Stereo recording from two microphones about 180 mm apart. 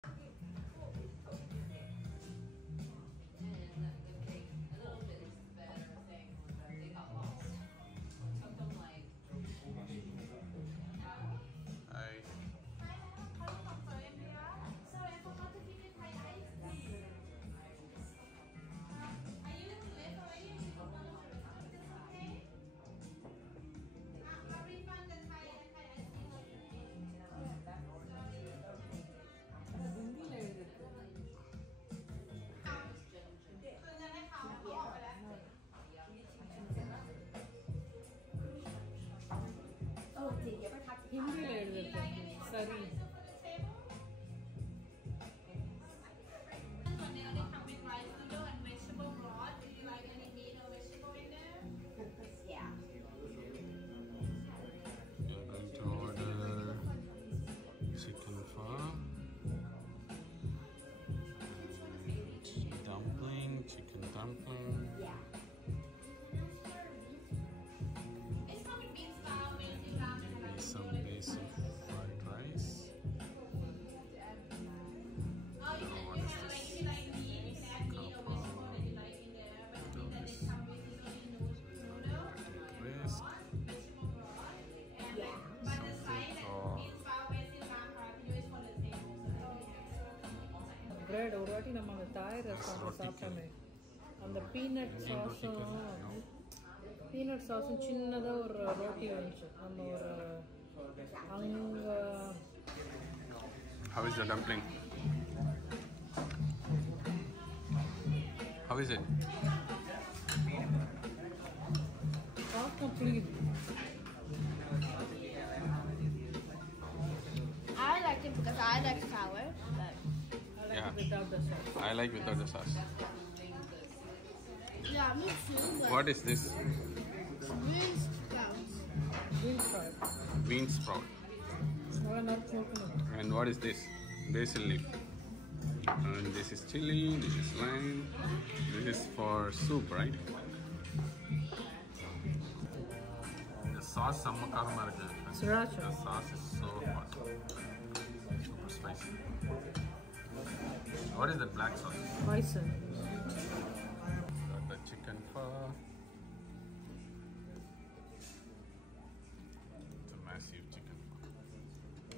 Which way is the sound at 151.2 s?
5° right (ahead or behind).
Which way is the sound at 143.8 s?
5° right (ahead or behind).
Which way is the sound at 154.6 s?
10° right (ahead or behind).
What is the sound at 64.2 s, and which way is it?
Music, 25° right (ahead or behind).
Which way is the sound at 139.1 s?
Centre (ahead or behind).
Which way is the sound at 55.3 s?
25° right (ahead or behind).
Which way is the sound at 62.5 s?
35° right (ahead or behind).